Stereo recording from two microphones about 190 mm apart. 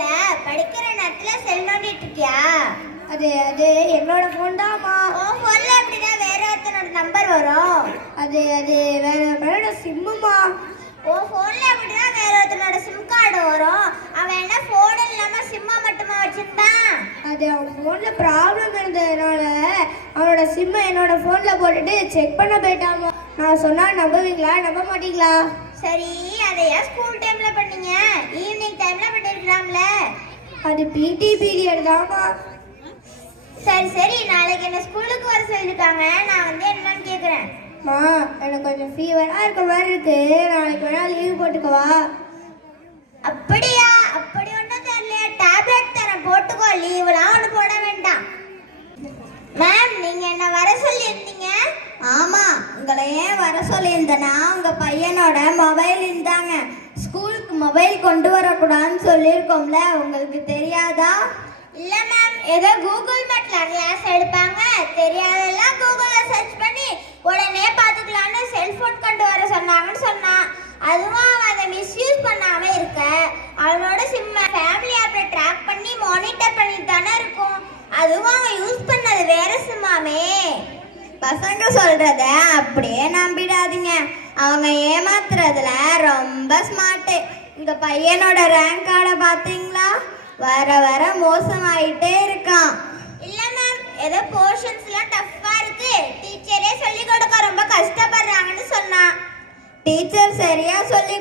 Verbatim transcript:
படிக்கிற நேரத்துல செல் நோண்டிட்டு இருக்கியா? அது அது என்னோட ஃபோன் தான்மா. ஓ ஃபோன்ல அப்படின்னா வேற ஒருத்தனோட நம்பர் வரும். அது அது வேற வேற சிம்முமா. ஓ ஃபோன்ல அப்படின்னா வேற ஒருத்தனோட சிம் கார்டு வரும். அவன் என்ன ஃபோன் இல்லாம சிம்மா மட்டுமா வச்சிருந்தான்? அது அவன் ஃபோன்ல ப்ராப்ளம் இருந்ததுனால அவனோட சிம்மை என்னோட ஃபோன்ல போட்டுட்டு செக் பண்ண போயிட்டாமா. நான் சொன்னா நம்புவீங்களா நம்ப மாட்டீங்களா? சரி அதை ஏன் ஸ்கூல் டைம்ல பண்ணீங்க? ஈவினிங் டைம்ல பண்ணிருக்கலாம்ல. அது பிடி பீரியட் தான்மா. சரி சரி நாளைக்கு என்ன ஸ்கூலுக்கு வர சொல்லிருக்காங்க. நான் வந்து என்னன்னு கேக்குறேன். மா எனக்கு கொஞ்சம் ஃபீவரா இருக்க மாதிரி இருக்கு. நாளைக்கு வேணா லீவ் போட்டுக்கவா? அப்படியா? அப்படி ஒன்றும் தெரியலையா? டேப்லெட் தரேன் போட்டுக்கோ. லீவ்லாம் ஒன்று போட வேண்டாம். மேம் நீங்க என்ன வர சொல்லியிருந்தீங்க? ஆமா உங்களை ஏன் வர சொல்லியிருந்தேன்னா உங்க பையனோட மொபைல் இருந்தாங்க. ஸ்கூலுக்கு மொபைல் கொண்டு வரக்கூடாதுன்னு சொல்லியிருக்கோம்ல, உங்களுக்கு தெரியாதா? இல்ல மேம், ஏதோ கூகுள் மேட்ல கிளாஸ் எடுப்பாங்க, தெரியாதெல்லாம் கூகுள்ல சர்ச் பண்ணி உடனே பாத்துக்கலாம்னு செல்போன் கொண்டு வர சொன்னாங்கன்னு சொன்னான். அதுவும் அதை மிஸ்யூஸ் பண்ணாம இருக்க அவனோட சிம் ஃபேமிலி ஆப்ல ட்ராக் பண்ணி மானிட்டர் பண்ணிட்டு தானே இருக்கும். அதுவும் அவன் யூஸ் பண்ணது வேற சிம்மாமே. பசங்க சொல்றத அப்படியே நம்பிடாதீங்க, அவங்க ஏமாத்துறதுல ரொம்ப ஸ்மார்ட்டு. உங்க பையனோட ரேங்க் கார்டை பார்த்தீங்களா? வர வர மோசமாயிட்டே இருக்கான். இல்ல மேம், ஏதோ போர்ஷன்ஸ்லாம் டஃப்பா இருக்கு, டீச்சரே சொல்லி கொடுக்க ரொம்ப கஷ்டப்படுறாங்கன்னு சொன்னா. டீச்சர் சரியா சொல்லி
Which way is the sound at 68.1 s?
30° left (ahead or behind).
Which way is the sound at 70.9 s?
50° left (ahead or behind).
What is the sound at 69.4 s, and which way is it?
A woman's voice, 30° left (ahead or behind).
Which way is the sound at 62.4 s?
50° left (ahead or behind).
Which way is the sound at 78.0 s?
45° left (ahead or behind).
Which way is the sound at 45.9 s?
55° left (ahead or behind).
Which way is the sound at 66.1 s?
50° left (ahead or behind).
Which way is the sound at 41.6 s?
55° left (ahead or behind).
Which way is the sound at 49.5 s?
35° left (ahead or behind).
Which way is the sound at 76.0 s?
45° left (ahead or behind).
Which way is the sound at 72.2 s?
25° left (ahead or behind).